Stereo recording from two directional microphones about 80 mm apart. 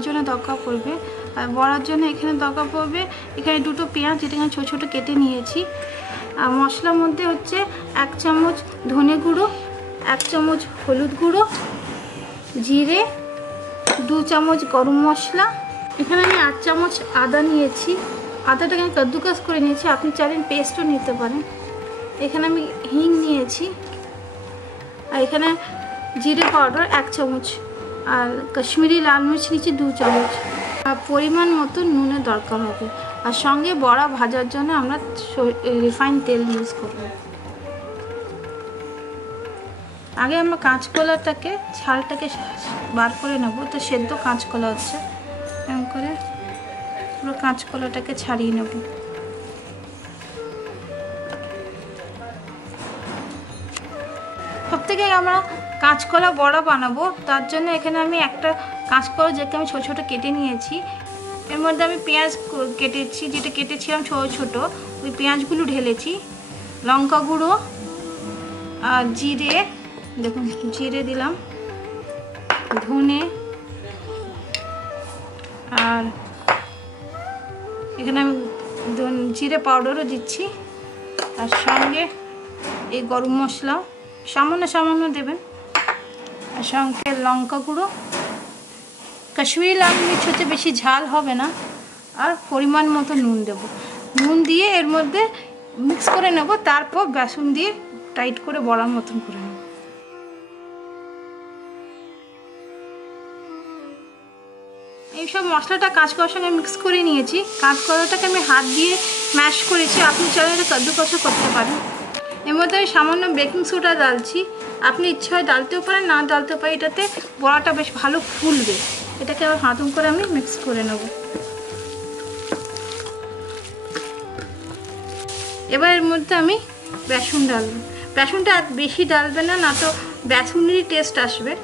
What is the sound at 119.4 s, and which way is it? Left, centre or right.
Frying, centre.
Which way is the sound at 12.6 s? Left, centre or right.
Left.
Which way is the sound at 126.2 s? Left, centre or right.
Centre.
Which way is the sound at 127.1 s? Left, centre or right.
Centre.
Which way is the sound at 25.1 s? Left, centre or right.
Centre.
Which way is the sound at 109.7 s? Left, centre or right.
Centre.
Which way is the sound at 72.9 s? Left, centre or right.
Centre.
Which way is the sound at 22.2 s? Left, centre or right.
Left.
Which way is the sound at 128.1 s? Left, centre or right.
Centre.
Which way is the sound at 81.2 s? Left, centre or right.
Right.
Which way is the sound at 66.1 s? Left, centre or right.
Centre.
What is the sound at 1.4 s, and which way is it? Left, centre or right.
A woman's voice, centre.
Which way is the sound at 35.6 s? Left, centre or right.
Centre.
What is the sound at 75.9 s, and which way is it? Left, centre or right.
Speech, right.